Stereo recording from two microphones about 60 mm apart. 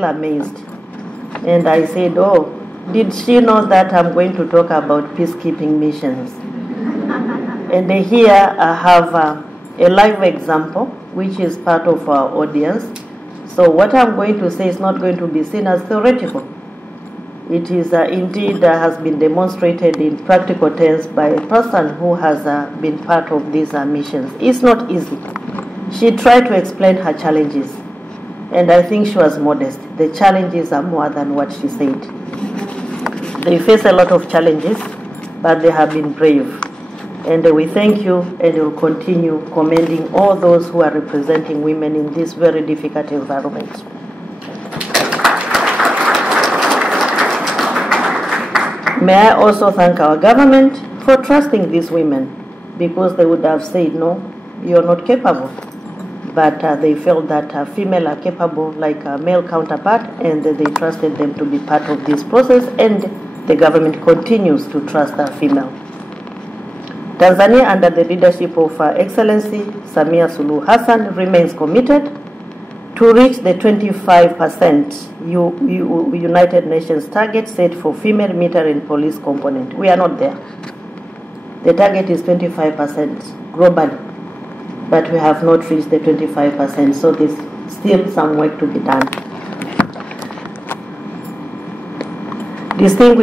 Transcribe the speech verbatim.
Amazed, and I said, oh, did she know that I'm going to talk about peacekeeping missions? And here I have uh, a live example which is part of our audience. So what I'm going to say is not going to be seen as theoretical. It is uh, indeed uh, has been demonstrated in practical terms by a person who has uh, been part of these uh, missions. It's not easy. She tried to explain her challenges, and I think she was modest. The challenges are more than what she said. They face a lot of challenges, but they have been brave. And we thank you, and will continue commending all those who are representing women in this very difficult environment. May I also thank our government for trusting these women, because they would have said, no, you're not capable. But uh, they felt that uh, female are capable like a male counterpart, and uh, they trusted them to be part of this process, and the government continues to trust our female. Tanzania, under the leadership of uh, Excellency Samia Suluhu Hassan, remains committed to reach the twenty-five percent U U United Nations target set for female military and police component. We are not there. The target is twenty-five percent globally, but we have not reached the twenty-five percent, so there's still some work to be done. Distinguished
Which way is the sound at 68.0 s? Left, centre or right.
Right.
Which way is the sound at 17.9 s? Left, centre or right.
Centre.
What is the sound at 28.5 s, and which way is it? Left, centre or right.
A woman's voice, centre.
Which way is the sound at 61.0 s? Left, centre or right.
Centre.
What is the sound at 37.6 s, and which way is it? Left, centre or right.
A woman's voice, right.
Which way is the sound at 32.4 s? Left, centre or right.
Centre.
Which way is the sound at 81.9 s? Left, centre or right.
Centre.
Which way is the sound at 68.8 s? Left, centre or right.
Centre.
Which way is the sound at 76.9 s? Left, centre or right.
Centre.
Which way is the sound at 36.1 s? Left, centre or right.
Centre.